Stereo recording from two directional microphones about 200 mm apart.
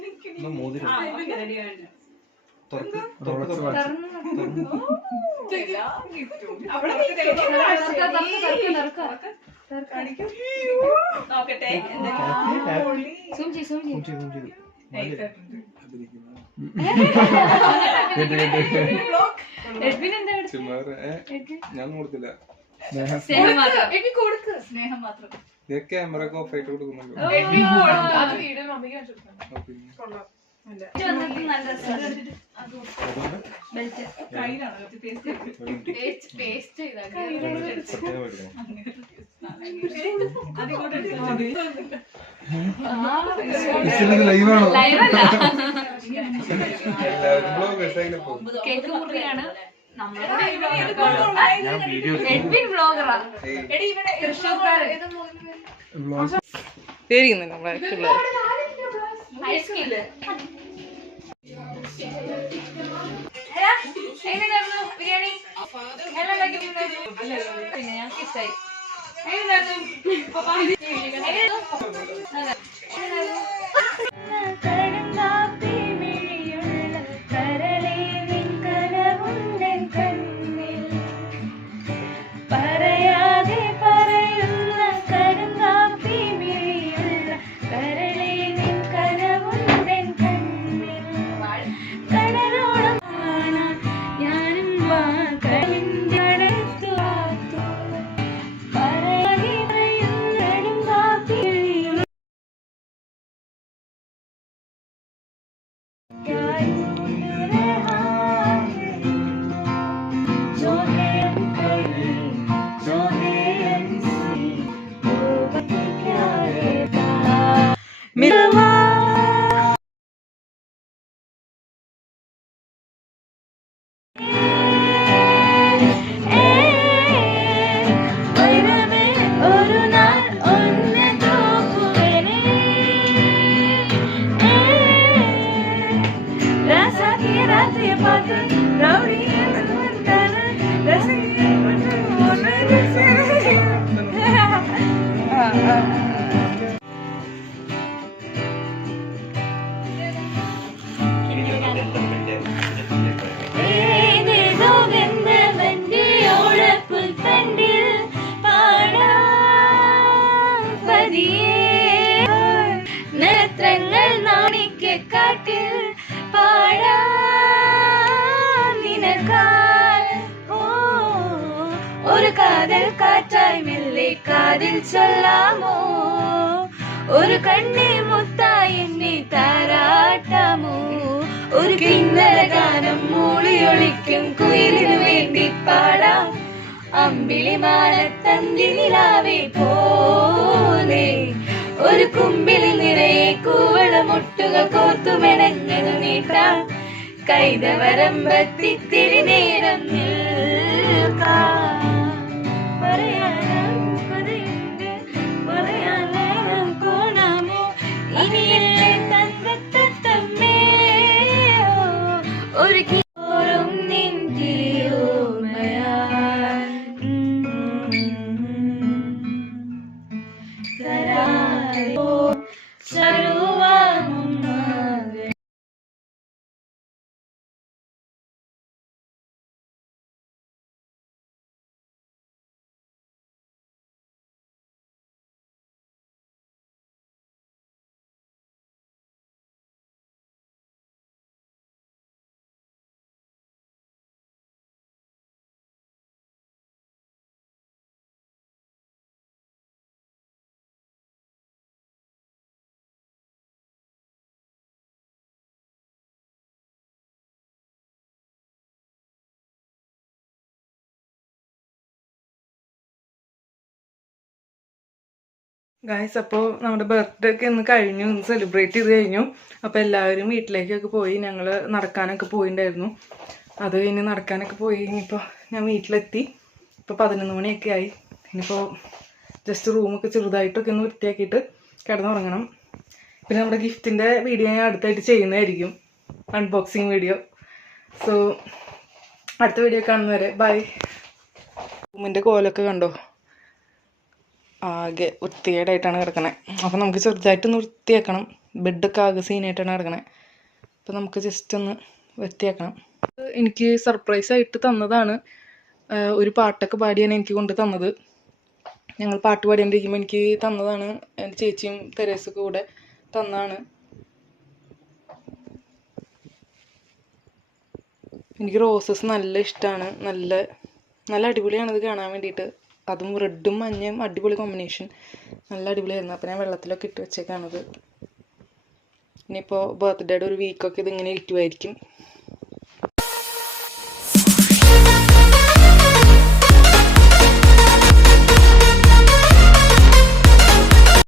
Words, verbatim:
ഞാൻ കൊടുത്തില്ല. സ്നേഹം മാത്രം ക്യാമറ ഓഫ് ആയിട്ട് കൊടുക്കുന്നുണ്ട്. കേക്ക് മുറിയാണ്. പേരിക്കുന്നില്ല നമ്മളെ ബിരിയാണി പിന്നെ ഞങ്ങൾക്ക് ഇഷ്ടായി. ஒரு காதல் காற்றாய் மெல்லே காதில் சொல்லாமோ, ஒரு கண்ணே முத்தாய் என்னை தாராட்டாமோ, ஒரு கிண்ணற கானம் மூளி ஒழிக்கும் குயிலினு வேண்டி பாடா, அம்பிளி மானத்தந்தி நிலாவே പോലെ ഒരു കുമ്പിളിൽ നിറയെ കൂവള മുട്ടുകൾ കോർത്തു മെനഞ്ഞതു നീട്ടാൻ കൈതവരമ്പത്തിത്തിരി നേരം നിൽക്കാം. പറയാനും പതയുണ്ട് പറയാനും കോണാമോ ഇനിയല്ലേ തങ്കത്തമ്മേ, ഒരു ഓരം നിന്തിരിയോ മയാ ഗായ്സ്, അപ്പോൾ നമ്മുടെ ബർത്ത്ഡേ ഒക്കെ ഇന്ന് കഴിഞ്ഞു, ഇന്ന് സെലിബ്രേറ്റ് ചെയ്ത് കഴിഞ്ഞു. അപ്പോൾ എല്ലാവരും വീട്ടിലേക്കൊക്കെ പോയി, ഞങ്ങൾ നടക്കാനൊക്കെ പോയിണ്ടായിരുന്നു. അത് കഴിഞ്ഞ് നടക്കാനൊക്കെ പോയി കഴിഞ്ഞപ്പോൾ ഞാൻ വീട്ടിലെത്തി. ഇപ്പോൾ പതിനൊന്ന് മണിയൊക്കെ ആയി. ഇനിയിപ്പോൾ ജസ്റ്റ് റൂമൊക്കെ ചെറുതായിട്ടൊക്കെ ഒന്ന് വൃത്തിയാക്കിയിട്ട് കിടന്നുറങ്ങണം. പിന്നെ നമ്മുടെ ഗിഫ്റ്റിൻ്റെ വീഡിയോ ഞാൻ അടുത്തായിട്ട് ചെയ്യുന്നതായിരിക്കും, അൺബോക്സിങ് വീഡിയോ. സോ അടുത്ത വീഡിയോ കാണുന്നവരെ ബൈ. റൂമിൻ്റെ കോലൊക്കെ കണ്ടോ, ആകെ വൃത്തികേടായിട്ടാണ് കിടക്കണേ. അപ്പോൾ നമുക്ക് ചെറുതായിട്ടൊന്ന് വൃത്തിയാക്കണം. ബെഡൊക്കെ ആകെ സീനായിട്ടാണ് കിടക്കണേ. അപ്പോൾ നമുക്ക് ജസ്റ്റ് ഒന്ന് വൃത്തിയാക്കണം. എനിക്ക് സർപ്രൈസായിട്ട് തന്നതാണ്, ഒരു പാട്ടൊക്കെ പാടിയാണ് എനിക്ക് കൊണ്ട് തന്നത്. ഞങ്ങൾ പാട്ട് പാടിക്കൊണ്ടിരിക്കുമ്പോൾ എനിക്ക് തന്നതാണ്. എൻ്റെ ചേച്ചിയും തെരേസൊക്കെ കൂടെ തന്നതാണ്. എനിക്ക് റോസസ് നല്ല ഇഷ്ടമാണ്. നല്ല നല്ല അടിപൊളിയാണ് ഇത് കാണാൻ വേണ്ടിയിട്ട്. അതും റെഡും മഞ്ഞയും അടിപൊളി കോമ്പിനേഷൻ, നല്ല അടിപൊളിയായിരുന്നു. അപ്പോൾ ഞാൻ വെള്ളത്തിലൊക്കെ ഇട്ട് വെച്ചേക്കാണത്. ഇനിയിപ്പോൾ ബർത്ത്ഡേയുടെ ഒരു വീക്കൊക്കെ ഇതിങ്ങനെ ഇട്ടുമായിരിക്കും.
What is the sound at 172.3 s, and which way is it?
A capella, 10° right (ahead or behind).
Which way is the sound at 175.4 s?
10° right (ahead or behind).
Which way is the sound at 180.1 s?
10° right (ahead or behind).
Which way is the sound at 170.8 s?
10° right (ahead or behind).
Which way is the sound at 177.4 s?
10° right (ahead or behind).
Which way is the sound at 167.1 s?
15° right (ahead or behind).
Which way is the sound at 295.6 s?
10° left (ahead or behind).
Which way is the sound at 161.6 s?
10° right (ahead or behind).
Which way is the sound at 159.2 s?
30° right (ahead or behind).